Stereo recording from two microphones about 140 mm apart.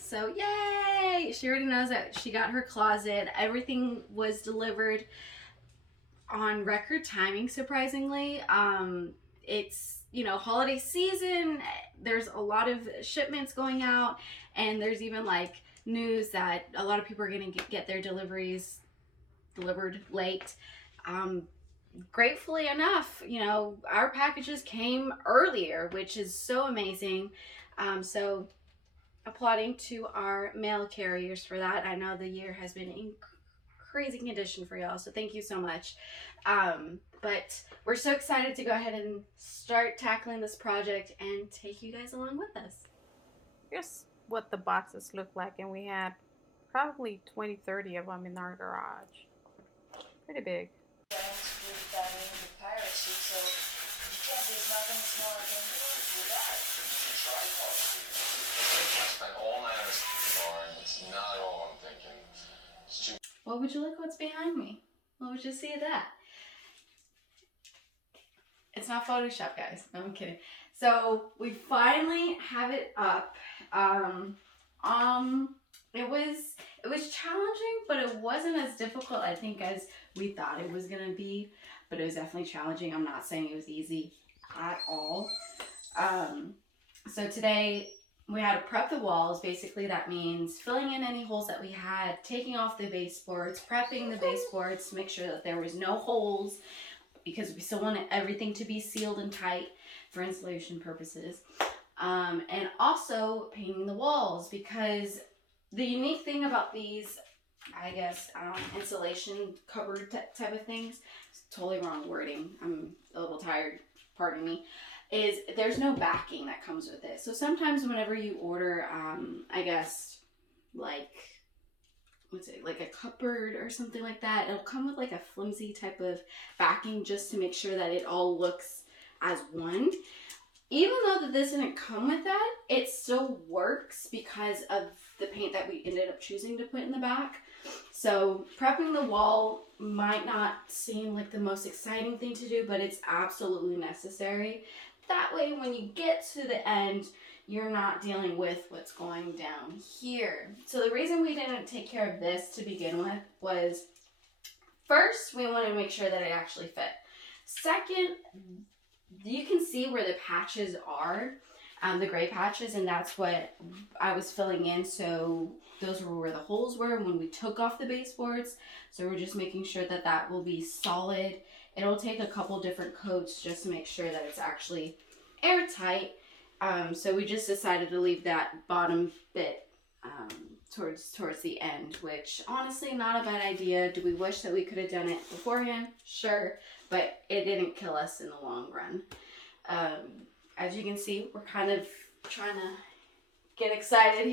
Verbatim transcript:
So yay! She already knows that she got her closet. Everything was delivered on record timing, surprisingly. Um, it's, you know, holiday season. There's a lot of shipments going out, and there's even like news that a lot of people are going to get their deliveries delivered late. Um, gratefully enough, you know, our packages came earlier, which is so amazing. Um, so applauding to our mail carriers for that. I know the year has been in crazy condition for y'all, so thank you so much. Um, but we're so excited to go ahead and start tackling this project and take you guys along with us. Here's what the boxes look like, and we had probably twenty, thirty of them in our garage. Pretty big. What would you look what's behind me? What would you see of that? It's not Photoshop, guys. No, I'm kidding. So we finally have it up. Um, um, it was it was challenging, but it wasn't as difficult, I think, as we thought it was gonna be. But it was definitely challenging. I'm not saying it was easy at all. Um, so today we had to prep the walls. Basically, that means filling in any holes that we had, taking off the baseboards, prepping the baseboards to make sure that there was no holes, because we still wanted everything to be sealed and tight for insulation purposes. Um, and also painting the walls, because the unique thing about these, I guess, um, insulation cupboard type of things, it's totally wrong wording, I'm a little tired, pardon me, is there's no backing that comes with it. So sometimes whenever you order, um, I guess, like, what's it, like a cupboard or something like that, it'll come with like a flimsy type of backing just to make sure that it all looks as one. Even though that this didn't come with that, it still works because of the paint that we ended up choosing to put in the back. So prepping the wall might not seem like the most exciting thing to do, but it's absolutely necessary. That way, when you get to the end, you're not dealing with what's going down here. So the reason we didn't take care of this to begin with was, first, we wanted to make sure that it actually fit. Second, you can see where the patches are, um, the gray patches, and that's what I was filling in. So those were where the holes were when we took off the baseboards. So we're just making sure that that will be solid. It'll take a couple different coats just to make sure that it's actually airtight. Um, so we just decided to leave that bottom bit um, towards towards the end, which honestly not a bad idea. Do we wish that we could have done it beforehand? Sure, but it didn't kill us in the long run. Um, as you can see, we're kind of trying to get excited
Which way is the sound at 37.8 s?
20° left (ahead or behind).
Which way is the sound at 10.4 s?
5° left (ahead or behind).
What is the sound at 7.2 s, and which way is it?
Speech, 5° left (ahead or behind).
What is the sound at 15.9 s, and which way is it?
Speech, 5° left (ahead or behind).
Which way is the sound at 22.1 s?
5° left (ahead or behind).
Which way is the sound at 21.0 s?
Centre (ahead or behind).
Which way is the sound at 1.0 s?
Centre (ahead or behind).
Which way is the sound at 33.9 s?
10° left (ahead or behind).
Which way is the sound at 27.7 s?
15° left (ahead or behind).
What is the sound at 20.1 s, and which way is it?
Speech, centre (ahead or behind).